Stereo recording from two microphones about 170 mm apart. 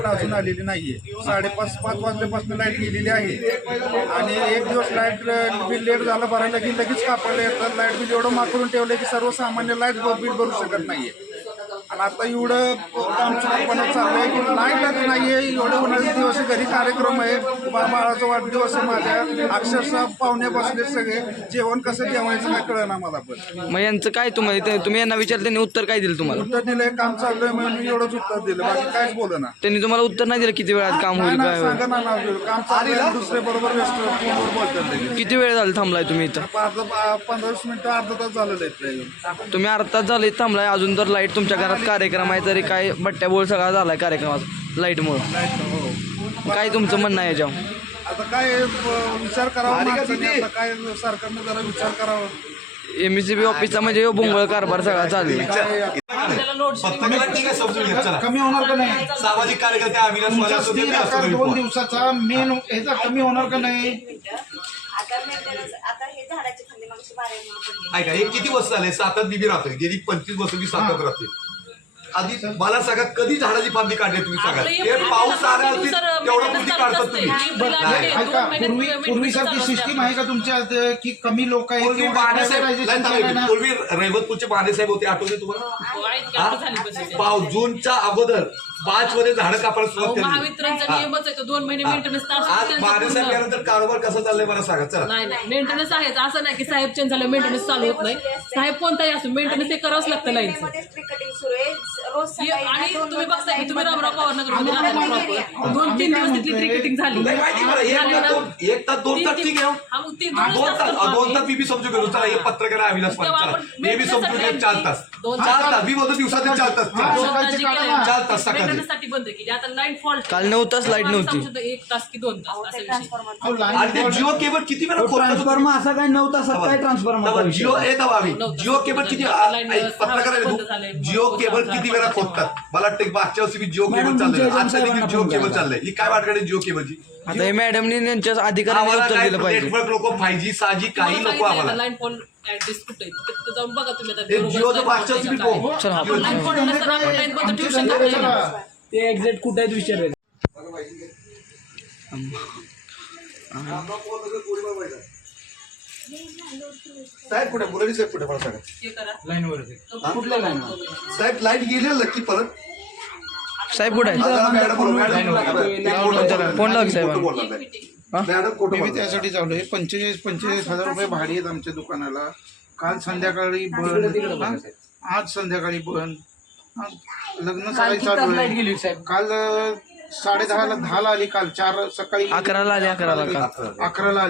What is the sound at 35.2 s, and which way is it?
A man's voice, 10° left (ahead or behind).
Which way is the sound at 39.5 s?
10° left (ahead or behind).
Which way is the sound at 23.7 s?
10° left (ahead or behind).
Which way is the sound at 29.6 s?
5° left (ahead or behind).